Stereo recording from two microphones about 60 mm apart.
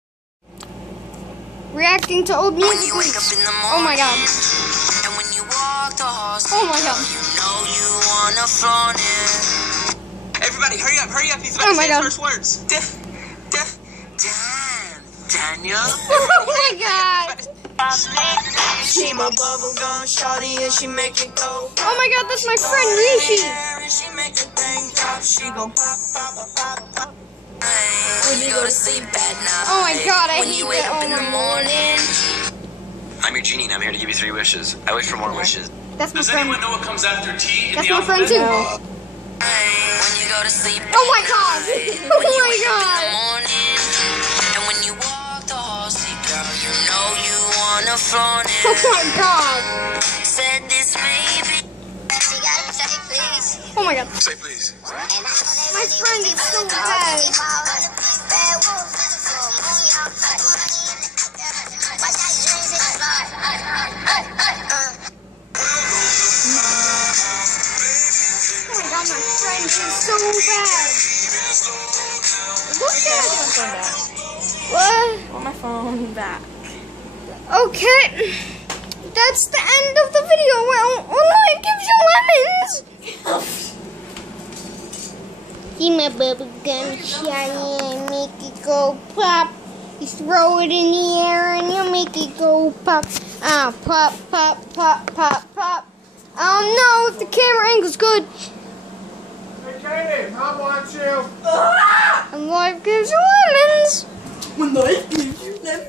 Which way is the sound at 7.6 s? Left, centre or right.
Centre.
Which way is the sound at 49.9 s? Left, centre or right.
Right.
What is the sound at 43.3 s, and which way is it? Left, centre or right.
Music, centre.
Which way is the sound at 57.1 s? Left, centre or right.
Centre.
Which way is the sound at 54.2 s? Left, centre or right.
Centre.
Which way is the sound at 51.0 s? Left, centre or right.
Right.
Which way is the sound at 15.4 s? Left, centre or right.
Right.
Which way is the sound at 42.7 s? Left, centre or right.
Centre.